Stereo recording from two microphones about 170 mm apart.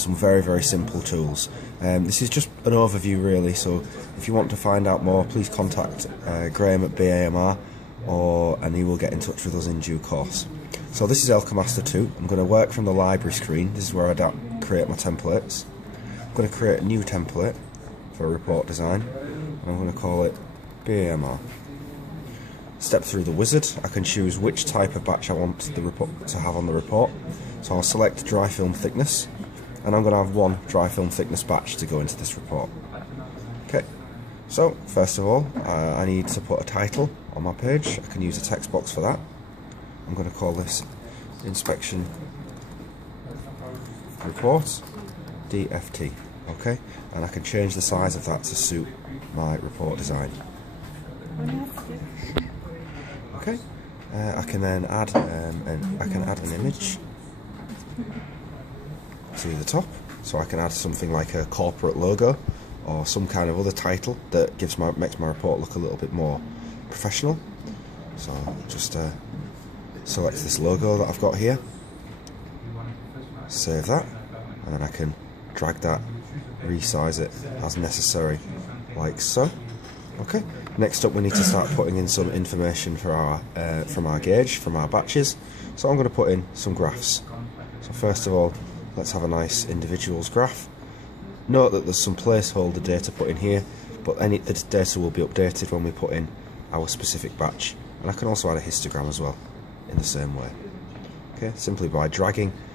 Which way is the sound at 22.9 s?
50° left (ahead or behind).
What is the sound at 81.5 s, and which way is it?
Speech, 40° left (ahead or behind).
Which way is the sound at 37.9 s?
45° left (ahead or behind).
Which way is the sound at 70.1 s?
40° left (ahead or behind).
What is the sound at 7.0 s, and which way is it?
Speech, 65° left (ahead or behind).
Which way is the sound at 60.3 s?
50° left (ahead or behind).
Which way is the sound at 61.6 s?
45° left (ahead or behind).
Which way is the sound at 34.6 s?
45° left (ahead or behind).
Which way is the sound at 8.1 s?
40° left (ahead or behind).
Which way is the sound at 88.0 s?
40° left (ahead or behind).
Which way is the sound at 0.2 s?
50° left (ahead or behind).